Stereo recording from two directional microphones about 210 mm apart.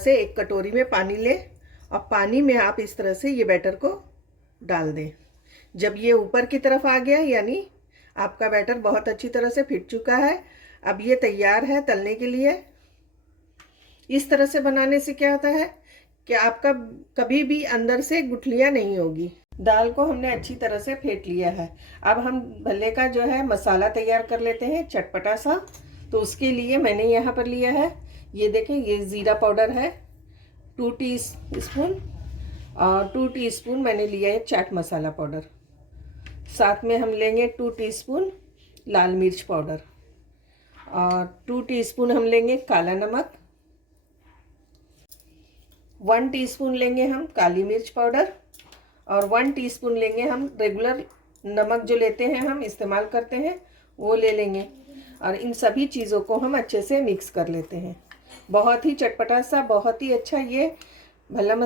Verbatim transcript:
से एक कटोरी में पानी लें और पानी में आप इस तरह से ये बैटर को डाल दें। जब ये ऊपर की तरफ आ गया यानी आपका बैटर बहुत अच्छी तरह से फिट चुका है। अब ये तैयार है तलने के लिए। इस तरह से बनाने से क्या होता है कि आपका कभी भी अंदर से गुठलियाँ नहीं होगी। दाल को हमने अच्छी तरह से फेंट लिया है। अब हम भल्ले का जो है मसाला तैयार कर लेते हैं चटपटा सा। तो उसके लिए मैंने यहाँ पर लिया है, ये देखें, ये ज़ीरा पाउडर है टू टी स्पून और टू टीस्पून मैंने लिया है चाट मसाला पाउडर। साथ में हम लेंगे टू टीस्पून लाल मिर्च पाउडर और टू टीस्पून हम लेंगे काला नमक, वन टीस्पून लेंगे हम काली मिर्च पाउडर और वन टीस्पून लेंगे हम रेगुलर नमक जो लेते हैं हम इस्तेमाल करते हैं वो ले लेंगे। और इन सभी चीज़ों को हम अच्छे से मिक्स कर लेते हैं। बहुत ही चटपटा सा, बहुत ही अच्छा ये भल्ला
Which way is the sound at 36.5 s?
40° right (ahead or behind).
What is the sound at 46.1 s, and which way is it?
A woman's voice, 40° right (ahead or behind).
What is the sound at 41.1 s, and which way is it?
A woman's voice, 35° right (ahead or behind).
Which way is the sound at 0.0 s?
45° right (ahead or behind).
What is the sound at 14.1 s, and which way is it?
Speech, 40° right (ahead or behind).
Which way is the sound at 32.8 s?
40° right (ahead or behind).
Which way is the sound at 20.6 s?
40° right (ahead or behind).